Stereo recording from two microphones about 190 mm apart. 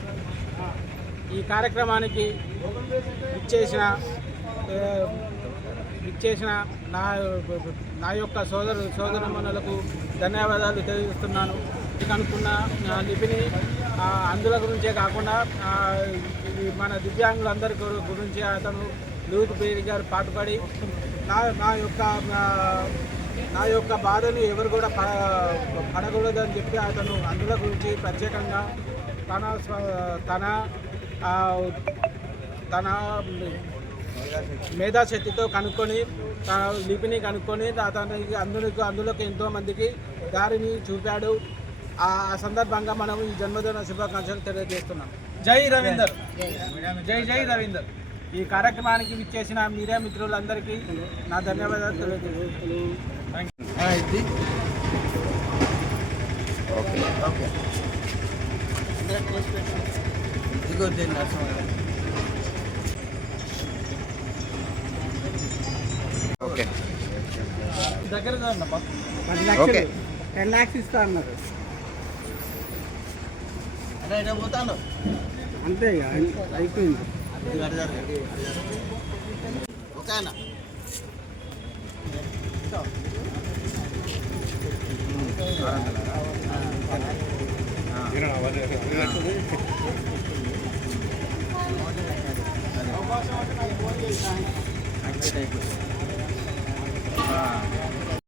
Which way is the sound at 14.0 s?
10° left (ahead or behind).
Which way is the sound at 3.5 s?
Centre (ahead or behind).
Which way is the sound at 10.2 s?
10° left (ahead or behind).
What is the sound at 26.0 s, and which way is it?
Speech, 20° left (ahead or behind).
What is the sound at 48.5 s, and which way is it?
A man's voice, 5° left (ahead or behind).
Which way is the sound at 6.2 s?
10° left (ahead or behind).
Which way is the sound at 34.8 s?
Centre (ahead or behind).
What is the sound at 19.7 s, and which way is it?
Speech, 10° left (ahead or behind).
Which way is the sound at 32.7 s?
5° left (ahead or behind).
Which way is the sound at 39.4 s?
20° left (ahead or behind).